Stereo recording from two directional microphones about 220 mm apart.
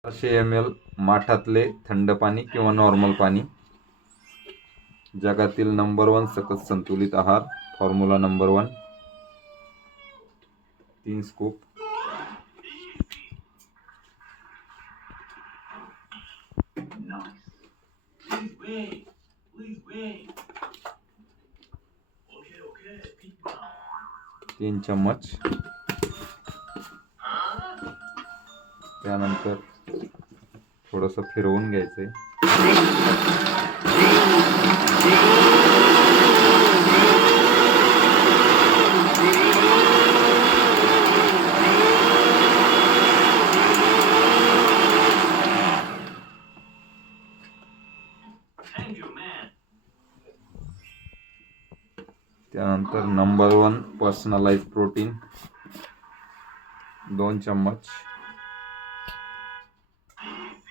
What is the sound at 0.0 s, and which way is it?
Speech, 50° right (ahead or behind).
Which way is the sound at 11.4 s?
45° right (ahead or behind).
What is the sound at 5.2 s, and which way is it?
Speech, 50° right (ahead or behind).